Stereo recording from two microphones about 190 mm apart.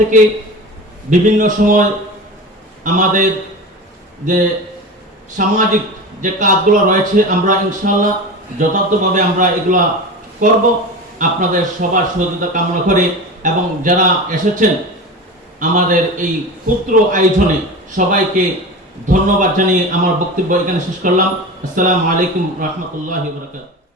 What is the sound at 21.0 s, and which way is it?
Speech, 45° right (ahead or behind).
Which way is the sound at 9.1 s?
45° right (ahead or behind).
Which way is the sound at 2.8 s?
45° right (ahead or behind).